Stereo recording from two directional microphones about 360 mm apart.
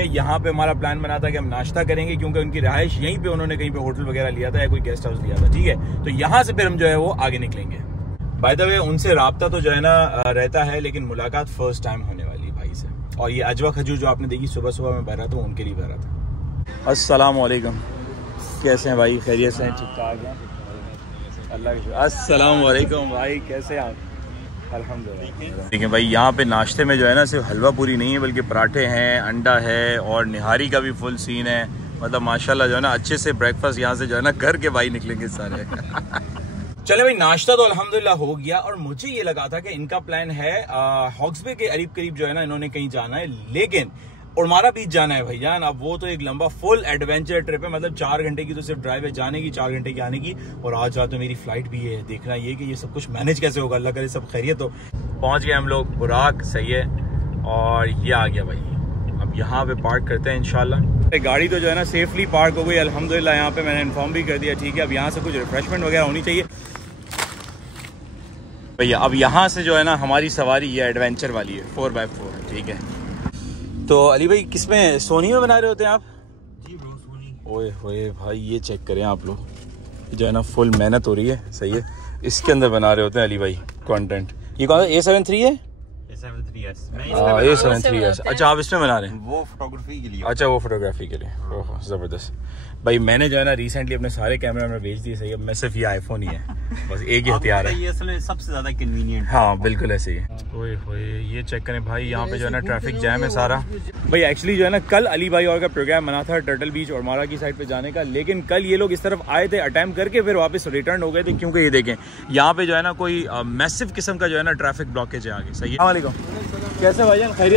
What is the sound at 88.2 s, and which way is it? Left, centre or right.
Speech, centre.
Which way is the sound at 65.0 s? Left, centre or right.
Centre.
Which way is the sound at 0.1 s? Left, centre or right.
Centre.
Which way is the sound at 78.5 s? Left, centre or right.
Centre.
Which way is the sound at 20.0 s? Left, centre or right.
Right.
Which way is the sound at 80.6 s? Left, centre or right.
Right.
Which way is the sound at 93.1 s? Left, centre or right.
Right.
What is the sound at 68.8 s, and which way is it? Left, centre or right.
Speech, centre.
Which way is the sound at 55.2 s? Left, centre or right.
Centre.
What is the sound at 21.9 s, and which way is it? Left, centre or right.
A man's voice, centre.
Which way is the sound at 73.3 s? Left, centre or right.
Centre.